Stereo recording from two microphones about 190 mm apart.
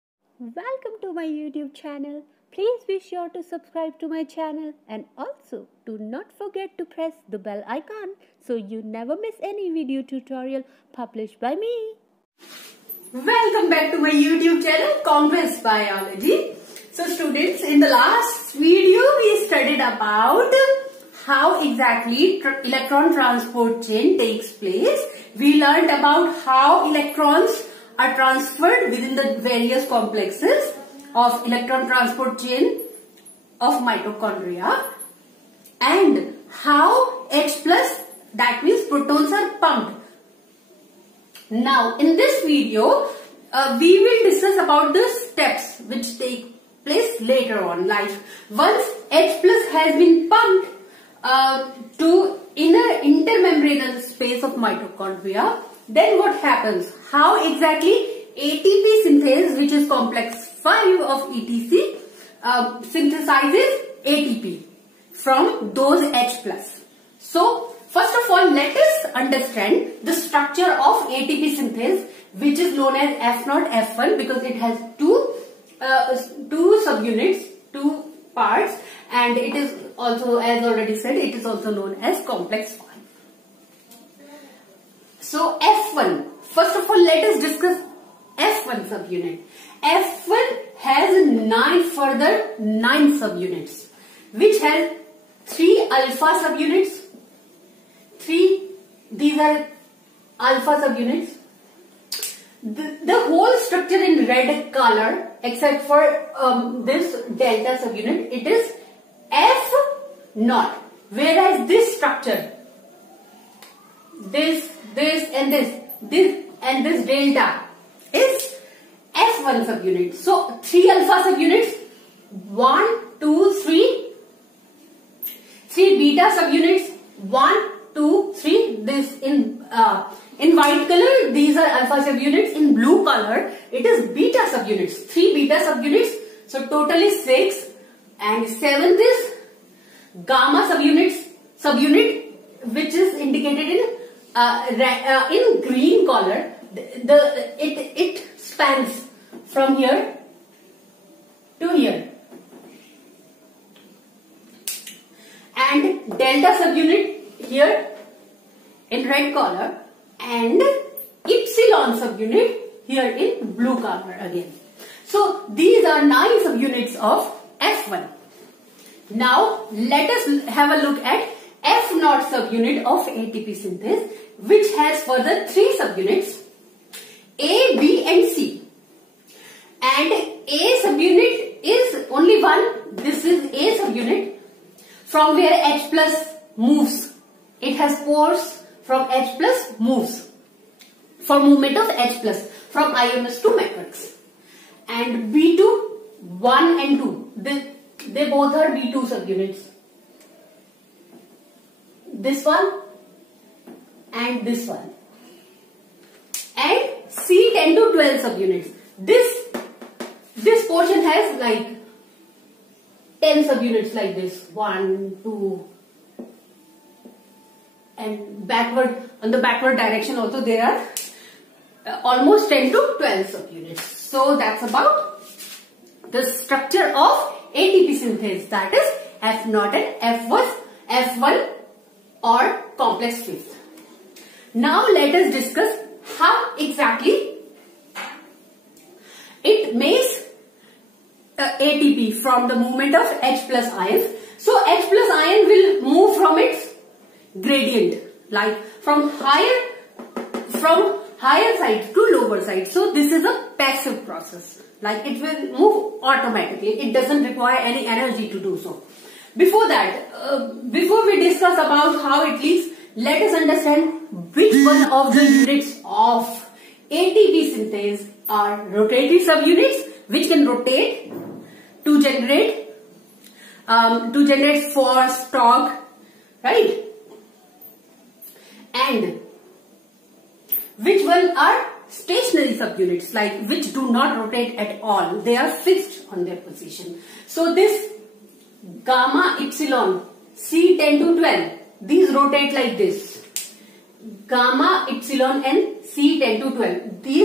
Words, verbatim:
Welcome to my YouTube channel. Please be sure to subscribe to my channel and also do not forget to press the bell icon so you never miss any video tutorial published by me. Welcome back to my YouTube channel Congress Biology. So students, in the last video we studied about how exactly tr electron transport chain takes place. We learned about how electrons are transferred within the various complexes of electron transport chain of mitochondria and how H plus, that means protons, are pumped. Now in this video uh, we will discuss about the steps which take place later on. Like once H plus has been pumped uh, to inner intermembranous space of mitochondria, then what happens? How exactly A T P synthase, which is complex five of E T C, uh, synthesizes A T P from those H plus. So first of all, let us understand the structure of A T P synthase, which is known as F zero, F one, because it has two uh, two subunits, two parts, and it is also, as already said, it is also known as complex five. So F one, first of all, let us discuss F one subunit. F one has nine further nine subunits, which has three alpha subunits. Three, these are alpha subunits. The, the whole structure in red color, except for um, this delta subunit, it is F zero. Whereas this structure, this, this and this, this and this delta is F one subunit. So three alpha subunits, one, two, three. Three beta subunits, one, two, three. This in uh, in white color, these are alpha subunits. In blue color, it is beta subunits. Three beta subunits. So total is six, and seventh is gamma subunits. Subunit, which is indicated in uh, uh, in green color. The, the it it spans from here to here. And delta subunit here in red color, and epsilon subunit here in blue color again. So these are nine subunits of F one. Now let us have a look at F zero subunit of A T P synthase, which has further three subunits, A, B and C. And A subunit is only one. This is A subunit, from where H plus moves. It has pores from H plus moves for movement of H plus from ionos to matrix. And B two, one and two, they, they both are B two subunits. This one and this one. And C ten to twelve subunits. This, this portion has like ten subunits like this, one, two, and backward, on the backward direction also there are uh, almost ten to twelve subunits. So that's about the structure of A T P synthase, that is F zero and F one, F one or complex fifth. Now let us discuss how exactly it makes Uh, A T P from the movement of H plus ions. So H plus ion will move from its gradient, like from higher from higher side to lower side. So this is a passive process, like it will move automatically. It doesn't require any energy to do so. Before that, uh, before we discuss about how it leaks, let us understand which one of the units of A T P synthase are rotatory subunits, which can rotate to generate um, to generate force, torque, right? And which one are stationary subunits, like which do not rotate at all. They are fixed on their position. So this gamma epsilon C ten to twelve, these rotate like this. Gamma epsilon and C ten to twelve, these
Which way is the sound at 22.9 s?
15° left (ahead or behind).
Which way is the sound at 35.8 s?
15° left (ahead or behind).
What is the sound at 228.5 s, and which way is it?
A woman's voice, 10° left (ahead or behind).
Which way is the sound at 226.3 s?
10° left (ahead or behind).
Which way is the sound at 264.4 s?
10° left (ahead or behind).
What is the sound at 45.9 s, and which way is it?
A woman's voice, 10° left (ahead or behind).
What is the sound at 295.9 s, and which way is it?
A woman's voice, centre (ahead or behind).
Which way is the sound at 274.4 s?
10° left (ahead or behind).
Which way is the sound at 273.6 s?
10° left (ahead or behind).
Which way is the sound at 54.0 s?
15° left (ahead or behind).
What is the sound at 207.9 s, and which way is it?
A woman's voice, 10° left (ahead or behind).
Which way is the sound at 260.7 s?
10° left (ahead or behind).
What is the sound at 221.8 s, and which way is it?
A woman's voice, 10° left (ahead or behind).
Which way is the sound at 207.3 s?
Centre (ahead or behind).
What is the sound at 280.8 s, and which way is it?
A woman's voice, centre (ahead or behind).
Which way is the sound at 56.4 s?
10° left (ahead or behind).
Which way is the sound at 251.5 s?
10° left (ahead or behind).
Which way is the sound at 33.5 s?
15° left (ahead or behind).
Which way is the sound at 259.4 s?
5° left (ahead or behind).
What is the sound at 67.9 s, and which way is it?
A woman's voice, centre (ahead or behind).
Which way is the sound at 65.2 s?
10° left (ahead or behind).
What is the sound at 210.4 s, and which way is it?
Speech, centre (ahead or behind).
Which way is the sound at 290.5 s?
Centre (ahead or behind).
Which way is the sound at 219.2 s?
10° left (ahead or behind).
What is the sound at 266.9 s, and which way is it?
A woman's voice, centre (ahead or behind).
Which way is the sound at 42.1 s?
10° left (ahead or behind).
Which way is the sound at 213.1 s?
10° right (ahead or behind).